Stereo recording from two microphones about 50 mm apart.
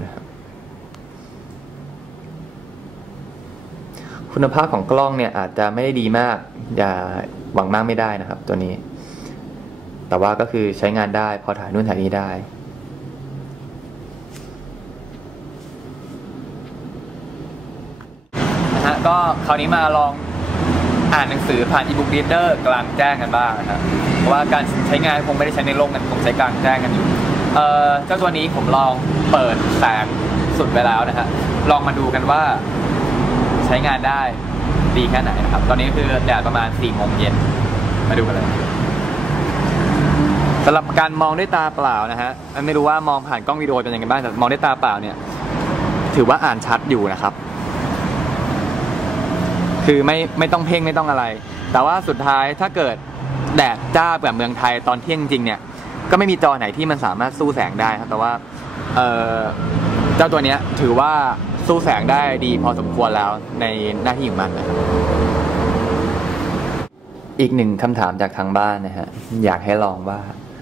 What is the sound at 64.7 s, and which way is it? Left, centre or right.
Vehicle, centre.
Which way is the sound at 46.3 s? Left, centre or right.
Right.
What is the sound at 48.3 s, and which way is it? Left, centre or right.
Vehicle, centre.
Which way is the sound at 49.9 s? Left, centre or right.
Right.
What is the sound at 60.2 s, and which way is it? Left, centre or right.
Speech, right.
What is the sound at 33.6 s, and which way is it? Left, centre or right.
Speech, centre.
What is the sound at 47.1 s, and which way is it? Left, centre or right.
Speech, right.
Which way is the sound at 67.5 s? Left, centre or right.
Right.